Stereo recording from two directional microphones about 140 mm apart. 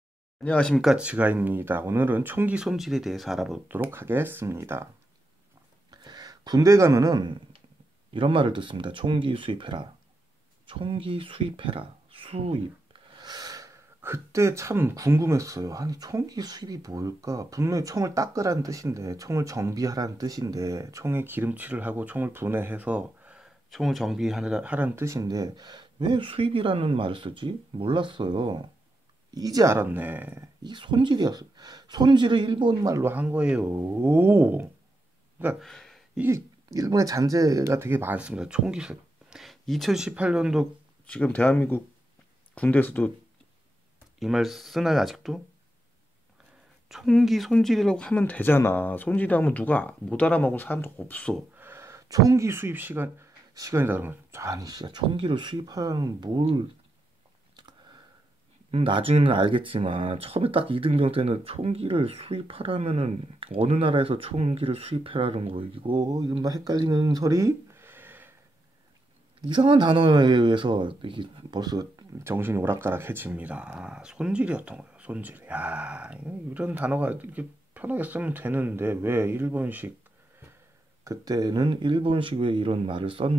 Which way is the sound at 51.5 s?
15° right (ahead or behind).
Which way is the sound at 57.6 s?
30° right (ahead or behind).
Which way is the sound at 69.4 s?
35° right (ahead or behind).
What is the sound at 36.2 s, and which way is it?
Speech, 20° right (ahead or behind).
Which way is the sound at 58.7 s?
40° right (ahead or behind).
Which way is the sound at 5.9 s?
30° right (ahead or behind).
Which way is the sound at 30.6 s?
35° right (ahead or behind).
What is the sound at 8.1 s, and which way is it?
Speech, 35° right (ahead or behind).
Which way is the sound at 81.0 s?
25° right (ahead or behind).